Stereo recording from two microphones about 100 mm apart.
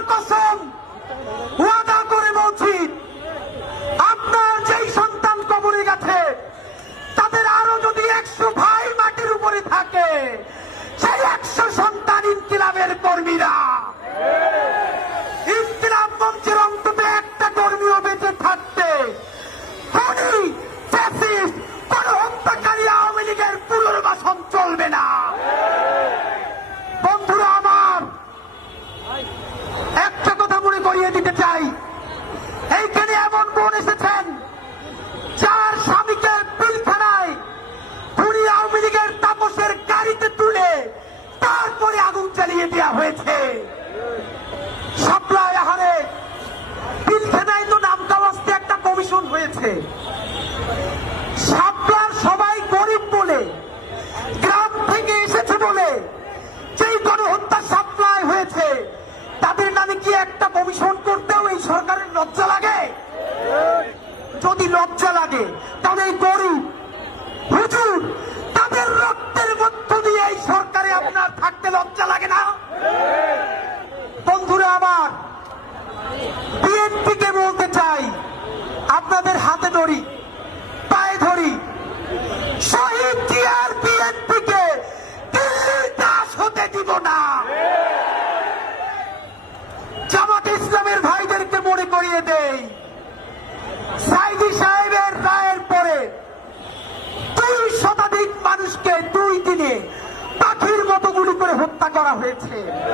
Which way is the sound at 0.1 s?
40° right (ahead or behind).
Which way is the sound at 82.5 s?
40° right (ahead or behind).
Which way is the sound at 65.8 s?
45° right (ahead or behind).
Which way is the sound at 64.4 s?
45° right (ahead or behind).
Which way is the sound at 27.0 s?
45° right (ahead or behind).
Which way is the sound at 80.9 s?
40° right (ahead or behind).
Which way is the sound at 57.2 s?
50° right (ahead or behind).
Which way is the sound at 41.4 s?
35° right (ahead or behind).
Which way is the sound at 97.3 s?
45° right (ahead or behind).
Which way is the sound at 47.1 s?
40° right (ahead or behind).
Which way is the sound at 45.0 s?
40° right (ahead or behind).